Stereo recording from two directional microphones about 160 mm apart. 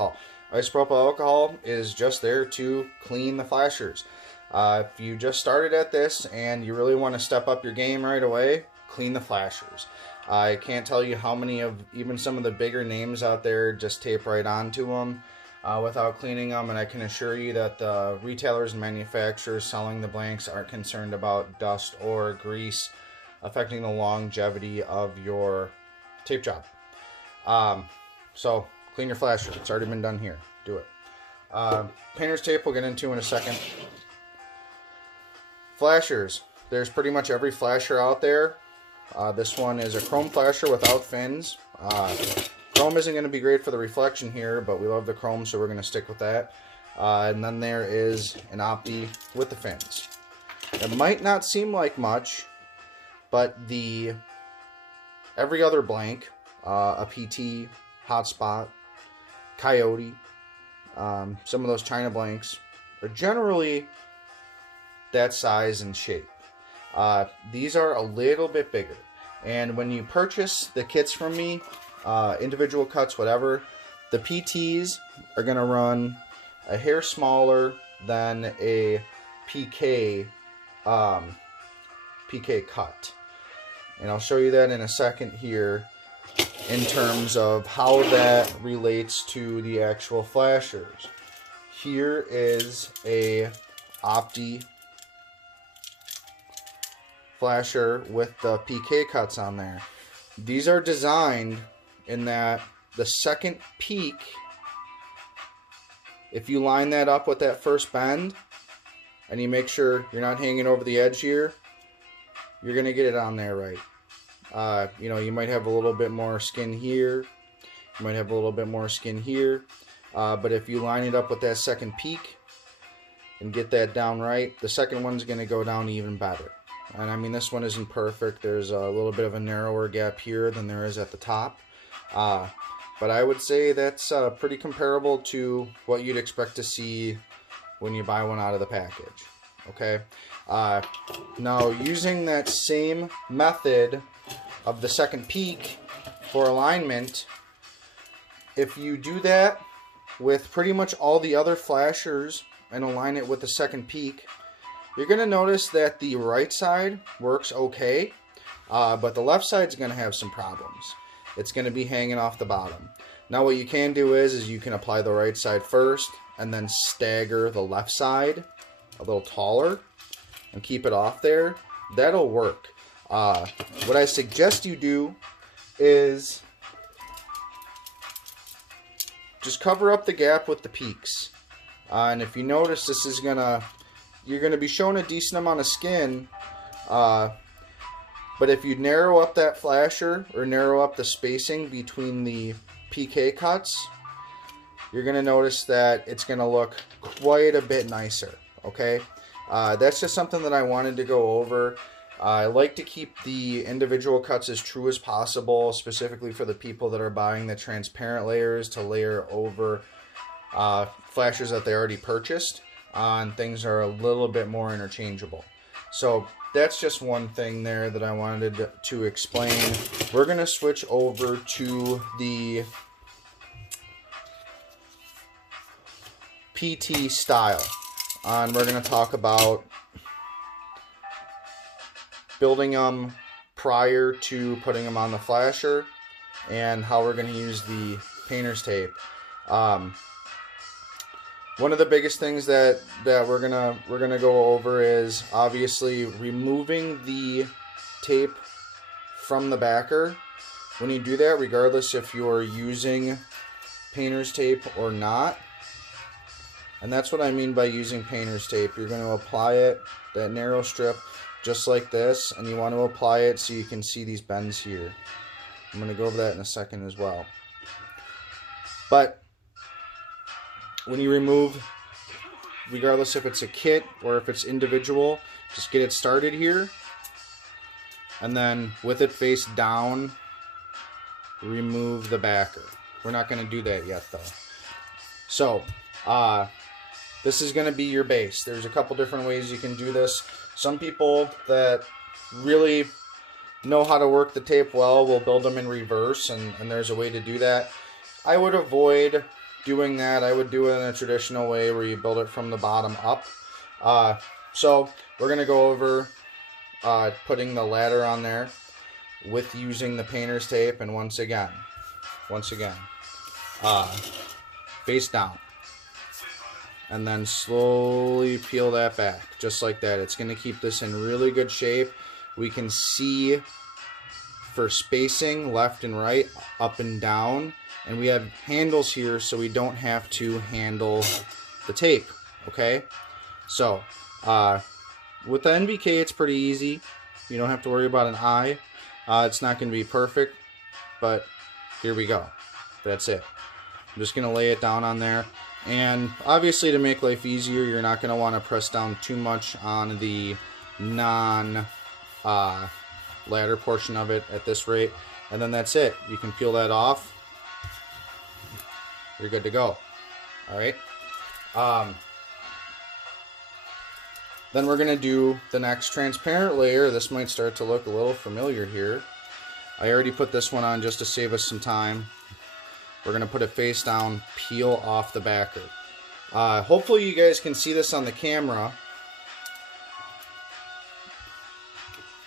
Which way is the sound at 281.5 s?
30° right (ahead or behind).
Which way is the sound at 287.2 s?
35° right (ahead or behind).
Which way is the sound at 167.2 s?
30° right (ahead or behind).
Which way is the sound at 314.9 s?
35° right (ahead or behind).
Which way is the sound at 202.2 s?
35° right (ahead or behind).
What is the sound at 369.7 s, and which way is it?
Speech, 35° right (ahead or behind).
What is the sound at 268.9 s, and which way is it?
Speech, 25° right (ahead or behind).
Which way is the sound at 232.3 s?
30° right (ahead or behind).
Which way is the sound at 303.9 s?
40° right (ahead or behind).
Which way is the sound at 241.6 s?
30° right (ahead or behind).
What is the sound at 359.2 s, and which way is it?
Speech, 35° right (ahead or behind).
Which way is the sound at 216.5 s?
35° right (ahead or behind).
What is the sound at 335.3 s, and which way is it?
Speech, 35° right (ahead or behind).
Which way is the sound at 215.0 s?
30° right (ahead or behind).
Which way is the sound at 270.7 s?
30° right (ahead or behind).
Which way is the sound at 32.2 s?
35° right (ahead or behind).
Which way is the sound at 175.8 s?
45° right (ahead or behind).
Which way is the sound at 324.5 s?
30° right (ahead or behind).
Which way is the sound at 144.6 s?
30° right (ahead or behind).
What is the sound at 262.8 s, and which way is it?
Speech, 30° right (ahead or behind).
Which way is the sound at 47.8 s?
25° right (ahead or behind).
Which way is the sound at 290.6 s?
45° right (ahead or behind).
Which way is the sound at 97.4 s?
25° right (ahead or behind).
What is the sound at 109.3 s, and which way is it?
Speech, 30° right (ahead or behind).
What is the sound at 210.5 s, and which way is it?
Speech, 35° right (ahead or behind).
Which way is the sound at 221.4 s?
45° right (ahead or behind).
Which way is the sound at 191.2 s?
30° right (ahead or behind).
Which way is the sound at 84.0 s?
35° right (ahead or behind).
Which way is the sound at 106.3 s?
30° right (ahead or behind).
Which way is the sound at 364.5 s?
35° right (ahead or behind).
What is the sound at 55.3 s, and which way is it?
Speech, 30° right (ahead or behind).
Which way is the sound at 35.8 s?
30° right (ahead or behind).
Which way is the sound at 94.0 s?
30° right (ahead or behind).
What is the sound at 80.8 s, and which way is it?
Speech, 40° right (ahead or behind).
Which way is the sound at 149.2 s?
35° right (ahead or behind).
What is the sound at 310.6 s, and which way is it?
Speech, 35° right (ahead or behind).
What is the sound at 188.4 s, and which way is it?
Speech, 30° right (ahead or behind).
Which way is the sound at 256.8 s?
30° right (ahead or behind).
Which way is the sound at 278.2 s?
35° right (ahead or behind).